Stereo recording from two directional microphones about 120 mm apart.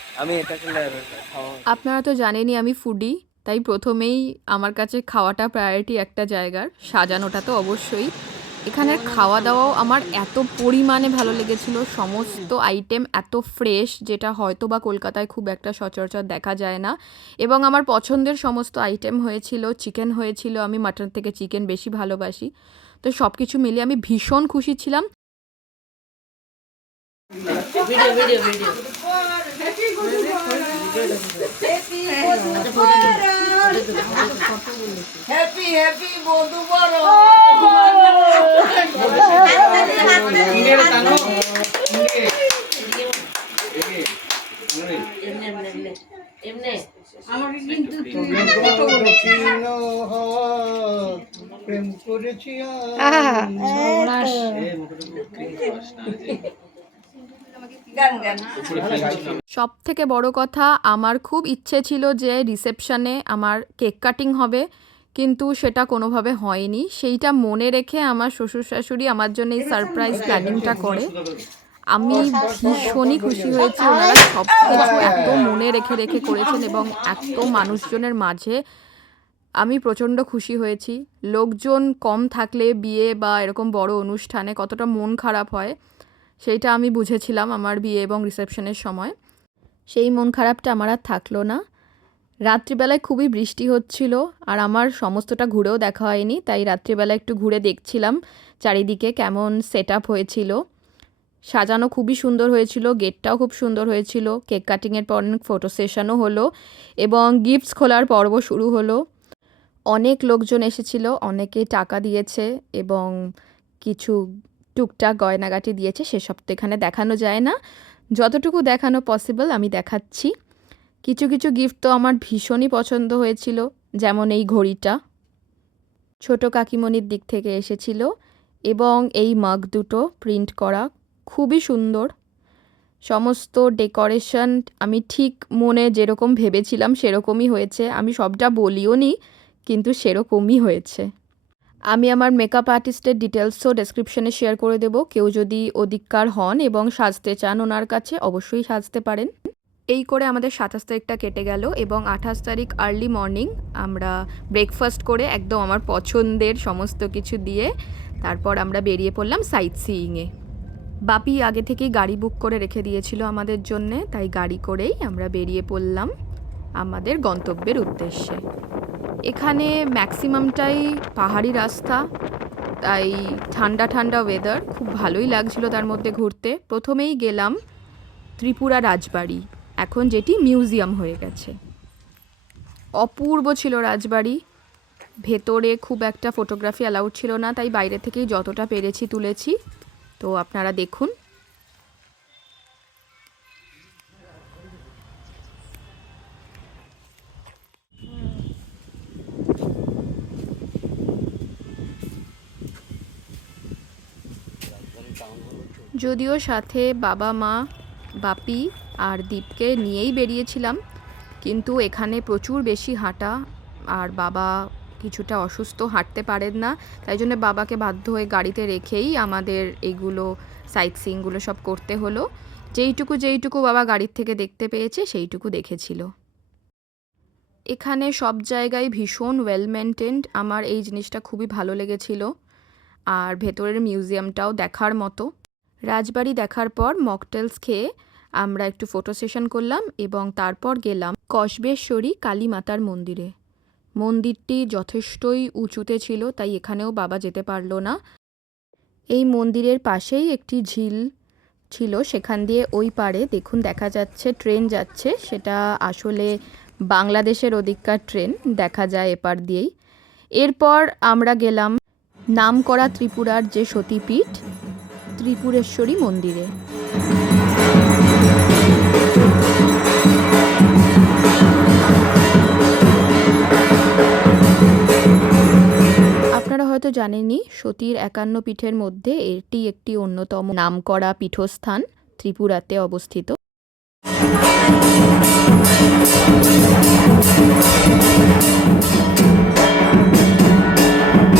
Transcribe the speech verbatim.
আমি এটা খেলে আর খাওয়া আপনারা তো জানেনই আমি ফুডি, তাই প্রথমেই আমার কাছে খাওয়াটা প্রায়োরিটি একটা জায়গার, সাজানোটা তো অবশ্যই। এখানের খাওয়া দাওয়াও আমার এত পরিমাণে ভালো লেগেছিল, সমস্ত আইটেম এত ফ্রেশ, যেটা হয়তো বা কলকাতায় খুব একটা সচরাচর দেখা যায় না। এবং আমার পছন্দের সমস্ত আইটেম হয়েছিল, চিকেন হয়েছিল, আমি মাটন থেকে চিকেন বেশি ভালোবাসি। তো সব কিছু মিলিয়ে আমি ভীষণ খুশি ছিলাম। Video video video happy happy বন্ধু বড় এমনে আমাকে কিন্তু প্রেম করেছি সব থেকে বড় কথা, আমার খুব ইচ্ছে ছিল যে রিসেপশনে আমার কেক কাটিং হবে, কিন্তু সেটা কোনোভাবে হয়নি। সেইটা মনে রেখে আমার শ্বশুর শাশুড়ি আমার জন্য এই সারপ্রাইজ প্ল্যানিংটা করে। আমি ভীষণই খুশি হয়েছি, ওনারা সব কিছু এত মনে রেখে রেখে করেছেন এবং এত মানুষজনের মাঝে আমি প্রচণ্ড খুশি হয়েছি। লোকজন কম থাকলে বিয়ে বা এরকম বড় অনুষ্ঠানে কতটা মন খারাপ হয় সেইটা আমি বুঝেছিলাম আমার বিয়ে এবং রিসেপশনের সময়। সেই মন খারাপটা আমার আর থাকলো না। রাত্রিবেলায় খুবই বৃষ্টি হচ্ছিল আর আমার সমস্তটা ঘুরেও দেখা হয়নি, তাই রাত্রিবেলা একটু ঘুরে দেখছিলাম চারিদিকে কেমন সেট আপ হয়েছিল। সাজানো খুবই সুন্দর হয়েছিল, গেটটাও খুব সুন্দর হয়েছিল। কেক কাটিংয়ের পর ফটো সেশনও হলো এবং গিফটস খোলার পর্ব শুরু হলো। অনেক লোকজন এসেছিল, অনেকে টাকা দিয়েছে এবং কিছু টুকটাক গয়নাগাটি দিয়েছে, সেসব তো এখানে দেখানো যায় না, যতটুকু দেখানো পসিবল আমি দেখাচ্ছি। কিছু কিছু গিফট তো আমার ভীষণই পছন্দ হয়েছিল, যেমন এই ঘড়িটা ছোট কাকিমণির দিক থেকে এসেছিল এবং এই মাগ দুটো প্রিন্ট করা খুবই সুন্দর। সমস্ত ডেকোরেশন আমি ঠিক মনে যেরকম ভেবেছিলাম সেরকমই হয়েছে। আমি সবটা বলিও নি, কিন্তু সেরকমই হয়েছে। আমি আমার মেকআপ আর্টিস্টের ডিটেলসও ডেসক্রিপশনে শেয়ার করে দেব, কেউ যদি অধিকার হন এবং সাজতে চান ওনার কাছে অবশ্যই সাজতে পারেন। এই করে আমাদের সাতাশ তারিখটা কেটে গেল এবং আঠাশ তারিখ আর্লি মর্নিং আমরা ব্রেকফাস্ট করে একদম আমার পছন্দের সমস্ত কিছু দিয়ে তারপর আমরা বেরিয়ে পড়লাম সাইট সিইংয়ে। বাপি আগে থেকেই গাড়ি বুক করে রেখে দিয়েছিল আমাদের জন্যে, তাই গাড়ি করেই আমরা বেরিয়ে পড়লাম আমাদের গন্তব্যের উদ্দেশ্যে। এখানে ম্যাক্সিমামটাই পাহাড়ি রাস্তা, তাই ঠান্ডা ঠান্ডা ওয়েদার, খুব ভালোই লাগছিল তার মধ্যে ঘুরতে। প্রথমেই গেলাম ত্রিপুরা রাজবাড়ি, এখন যেটি মিউজিয়াম হয়ে গেছে। অপূর্ব ছিল রাজবাড়ি, ভেতরে খুব একটা ফটোগ্রাফি অ্যালাউড ছিল না, তাই বাইরে থেকেই যতটা পেরেছি তুলেছি, তো আপনারা দেখুন। যদিও সাথে বাবা মা বাপি আর দীপকে নিয়েই বেরিয়েছিলাম, কিন্তু এখানে প্রচুর বেশি হাঁটা আর বাবা কিছুটা অসুস্থ, হাঁটতে পারেন না, তাই জন্য বাবাকে বাধ্য হয়ে গাড়িতে রেখেই আমাদের এইগুলো সাইট সিইংগুলো সব করতে হলো। যেইটুকু যেইটুকু বাবা গাড়ির থেকে দেখতে পেয়েছে সেইটুকু দেখেছিল। এখানে সব জায়গায় ভীষণ ওয়েল মেনটেন্ড, আমার এই জিনিসটা খুবই ভালো লেগেছিল। আর ভেতরের মিউজিয়ামটাও দেখার মতো। রাজবাড়ি দেখার পর মকটেলস খেয়ে আমরা একটু ফটো সেশন করলাম এবং তারপর গেলাম কসবেশ্বরী কালী মাতার মন্দিরে। মন্দিরটি যথেষ্টই উঁচুতে ছিল, তাই এখানেও বাবা যেতে পারলো না। এই মন্দিরের পাশেই একটি ঝিল ছিল, সেখান দিয়ে ওই পারে দেখুন দেখা যাচ্ছে ট্রেন যাচ্ছে, সেটা আসলে বাংলাদেশের ওদিককার ট্রেন, দেখা যায় এপার দিয়েই। এরপর আমরা গেলাম নামকরা ত্রিপুরার যে সতীপীঠ ত্রিপুরেশ্বরী মন্দিরে। আপনারা হয়তো জানেনই সতীর একান্ন পীঠের মধ্যে এটি একটি অন্যতম নামকরা পীঠস্থান, ত্রিপুরাতে অবস্থিত।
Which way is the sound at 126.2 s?
40° right (ahead or behind).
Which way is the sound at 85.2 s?
40° right (ahead or behind).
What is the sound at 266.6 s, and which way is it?
Music, centre (ahead or behind).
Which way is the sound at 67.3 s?
30° right (ahead or behind).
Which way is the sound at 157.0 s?
40° right (ahead or behind).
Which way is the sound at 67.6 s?
45° right (ahead or behind).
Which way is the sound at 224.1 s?
35° right (ahead or behind).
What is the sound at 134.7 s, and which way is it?
A woman's voice, 35° right (ahead or behind).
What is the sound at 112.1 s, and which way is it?
A woman's voice, 35° right (ahead or behind).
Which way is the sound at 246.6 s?
40° right (ahead or behind).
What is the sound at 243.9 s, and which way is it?
Speech, 35° right (ahead or behind).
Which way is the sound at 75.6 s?
45° right (ahead or behind).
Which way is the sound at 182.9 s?
40° right (ahead or behind).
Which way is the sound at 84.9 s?
25° right (ahead or behind).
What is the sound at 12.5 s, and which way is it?
A woman's voice, 50° right (ahead or behind).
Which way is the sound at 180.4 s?
35° right (ahead or behind).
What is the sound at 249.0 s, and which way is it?
Speech, 30° right (ahead or behind).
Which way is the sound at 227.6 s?
40° right (ahead or behind).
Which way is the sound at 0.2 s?
30° left (ahead or behind).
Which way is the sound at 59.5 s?
50° right (ahead or behind).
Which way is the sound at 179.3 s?
40° right (ahead or behind).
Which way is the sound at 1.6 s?
45° right (ahead or behind).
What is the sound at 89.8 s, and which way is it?
A woman's voice, 40° right (ahead or behind).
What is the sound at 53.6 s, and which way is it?
A child's voice, 60° right (ahead or behind).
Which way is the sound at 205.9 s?
40° right (ahead or behind).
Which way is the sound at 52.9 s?
Centre (ahead or behind).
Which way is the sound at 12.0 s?
30° right (ahead or behind).